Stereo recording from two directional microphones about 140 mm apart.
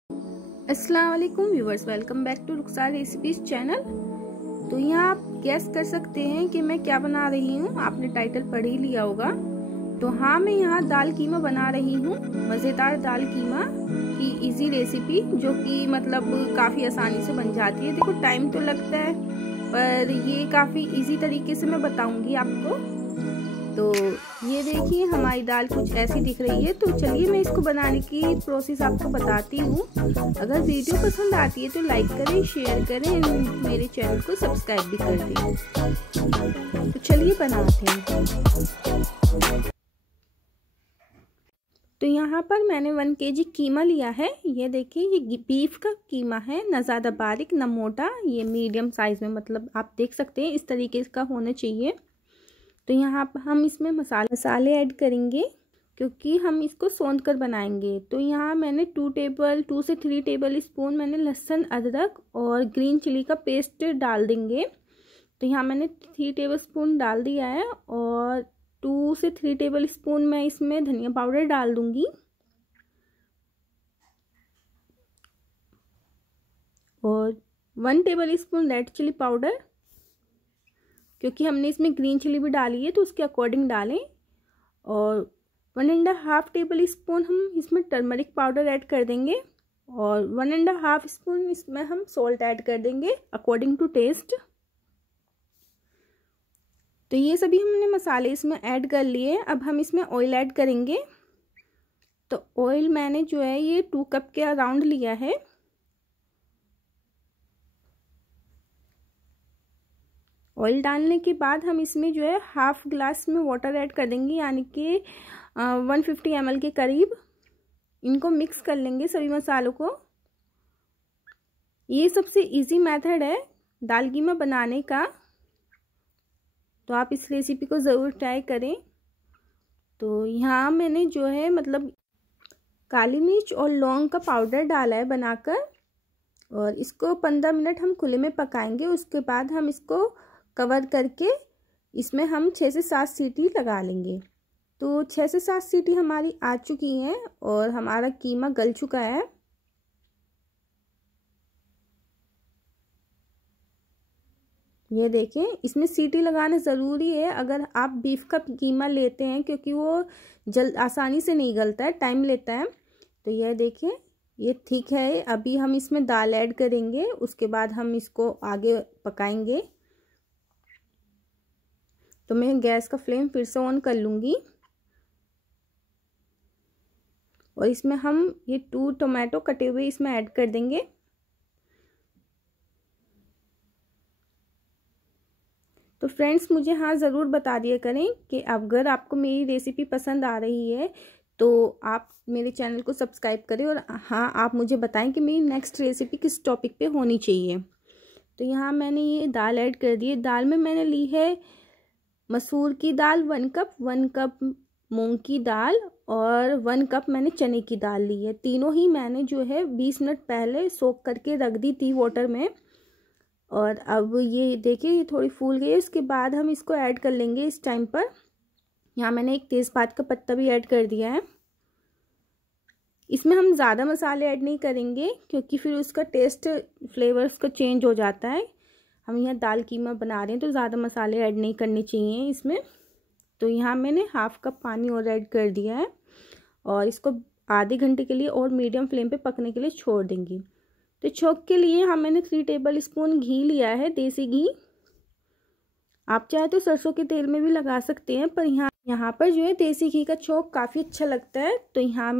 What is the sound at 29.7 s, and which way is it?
Music, centre (ahead or behind).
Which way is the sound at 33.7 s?
20° left (ahead or behind).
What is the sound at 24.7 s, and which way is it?
Speech, 20° left (ahead or behind).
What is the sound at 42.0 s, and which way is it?
Speech, 10° left (ahead or behind).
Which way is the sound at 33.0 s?
Centre (ahead or behind).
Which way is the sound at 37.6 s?
Centre (ahead or behind).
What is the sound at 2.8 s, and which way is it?
A woman's voice, 15° left (ahead or behind).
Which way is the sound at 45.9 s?
10° left (ahead or behind).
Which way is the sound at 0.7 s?
20° left (ahead or behind).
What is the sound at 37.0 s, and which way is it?
Speech, 20° left (ahead or behind).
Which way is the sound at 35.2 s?
Centre (ahead or behind).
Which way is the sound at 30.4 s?
25° left (ahead or behind).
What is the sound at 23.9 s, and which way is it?
Music, centre (ahead or behind).